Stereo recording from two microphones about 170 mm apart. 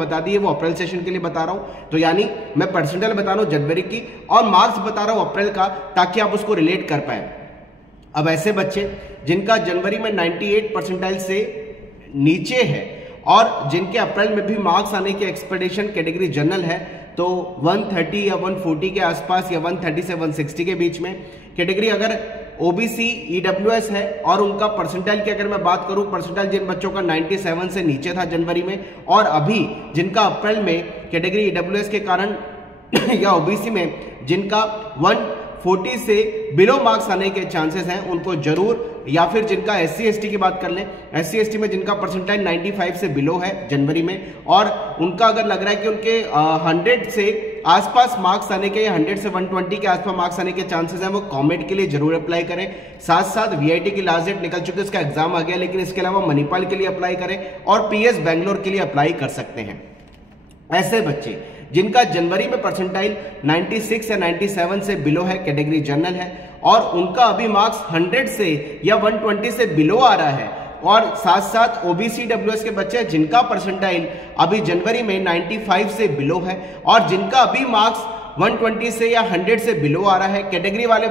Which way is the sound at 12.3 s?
Centre (ahead or behind).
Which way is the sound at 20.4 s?
5° left (ahead or behind).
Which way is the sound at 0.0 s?
5° left (ahead or behind).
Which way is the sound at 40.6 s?
10° left (ahead or behind).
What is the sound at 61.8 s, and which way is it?
A man's voice, 10° left (ahead or behind).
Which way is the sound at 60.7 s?
10° left (ahead or behind).